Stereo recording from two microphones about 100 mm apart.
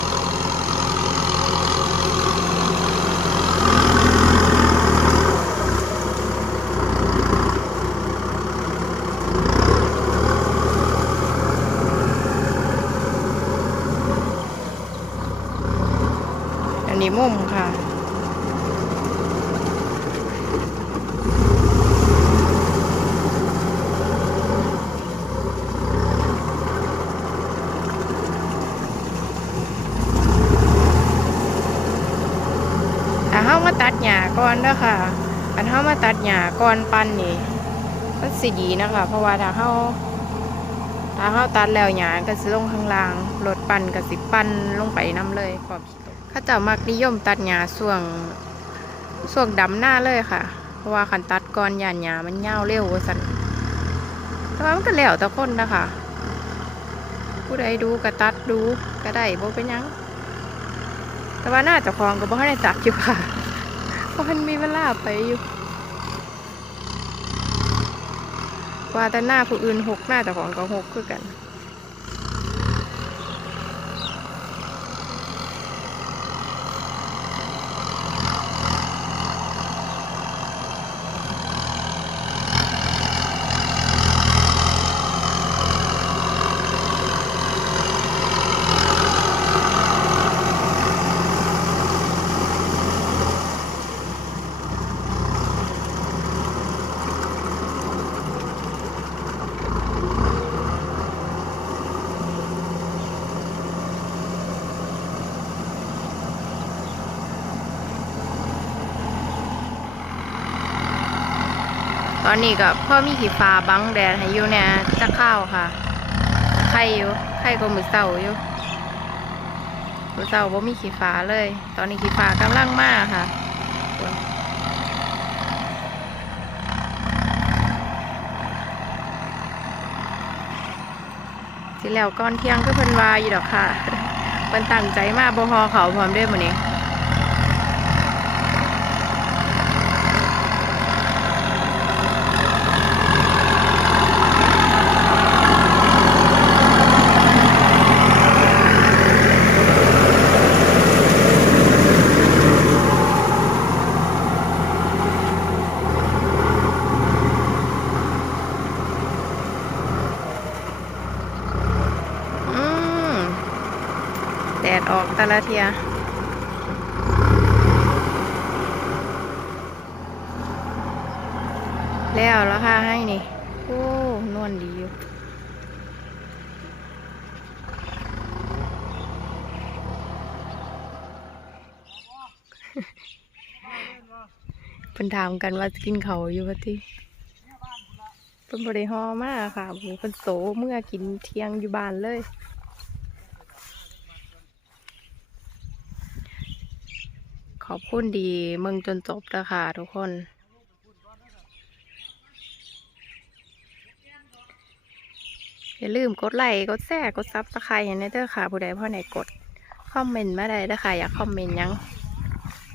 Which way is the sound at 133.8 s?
15° right (ahead or behind).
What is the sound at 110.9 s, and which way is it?
Vehicle, 10° right (ahead or behind).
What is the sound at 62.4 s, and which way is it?
Speech, 10° right (ahead or behind).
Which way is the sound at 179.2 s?
90° right.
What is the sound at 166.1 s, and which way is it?
Vehicle, centre (ahead or behind).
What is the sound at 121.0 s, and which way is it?
Speech, 5° left (ahead or behind).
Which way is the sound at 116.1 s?
35° right (ahead or behind).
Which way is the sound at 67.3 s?
10° right (ahead or behind).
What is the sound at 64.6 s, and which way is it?
Speech, 5° right (ahead or behind).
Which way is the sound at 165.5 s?
15° right (ahead or behind).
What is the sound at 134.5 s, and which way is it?
Speech, 5° right (ahead or behind).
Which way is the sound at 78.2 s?
15° right (ahead or behind).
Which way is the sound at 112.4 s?
5° right (ahead or behind).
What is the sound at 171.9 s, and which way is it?
Vehicle, 40° right (ahead or behind).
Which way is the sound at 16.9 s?
Centre (ahead or behind).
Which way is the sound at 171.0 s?
5° right (ahead or behind).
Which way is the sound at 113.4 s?
10° left (ahead or behind).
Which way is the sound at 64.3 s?
20° right (ahead or behind).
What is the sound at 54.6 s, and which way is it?
Speech, 15° right (ahead or behind).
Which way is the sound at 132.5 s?
15° right (ahead or behind).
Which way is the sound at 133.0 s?
5° right (ahead or behind).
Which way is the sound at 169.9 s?
20° left (ahead or behind).